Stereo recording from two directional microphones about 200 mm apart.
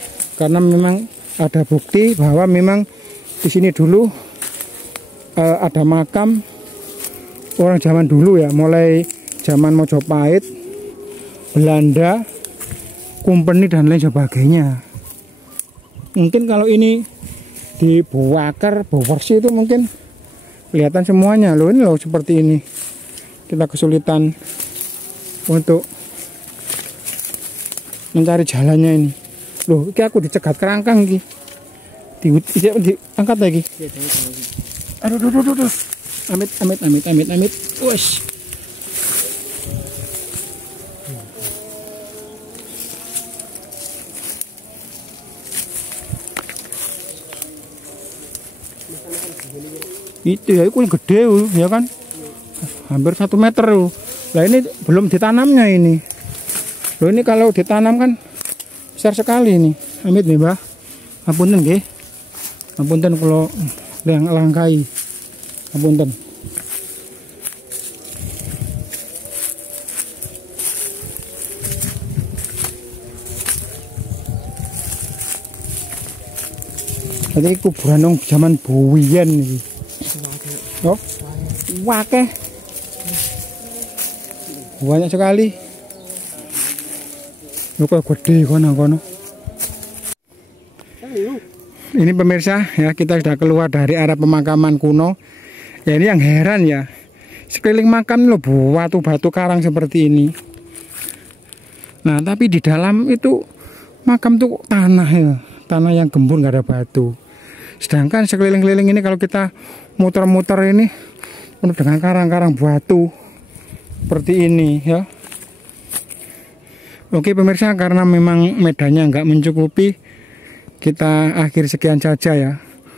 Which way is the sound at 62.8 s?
5° right (ahead or behind).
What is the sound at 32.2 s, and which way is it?
Speech, 10° right (ahead or behind).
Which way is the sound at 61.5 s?
Centre (ahead or behind).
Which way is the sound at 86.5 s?
Centre (ahead or behind).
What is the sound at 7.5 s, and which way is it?
Speech, 5° right (ahead or behind).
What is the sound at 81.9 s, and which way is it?
Speech, 15° right (ahead or behind).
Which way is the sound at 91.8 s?
5° right (ahead or behind).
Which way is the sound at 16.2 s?
35° right (ahead or behind).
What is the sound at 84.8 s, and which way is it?
Speech, 5° right (ahead or behind).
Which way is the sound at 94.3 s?
20° right (ahead or behind).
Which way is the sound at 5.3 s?
15° right (ahead or behind).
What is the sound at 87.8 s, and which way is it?
Speech, 5° left (ahead or behind).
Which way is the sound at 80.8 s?
25° right (ahead or behind).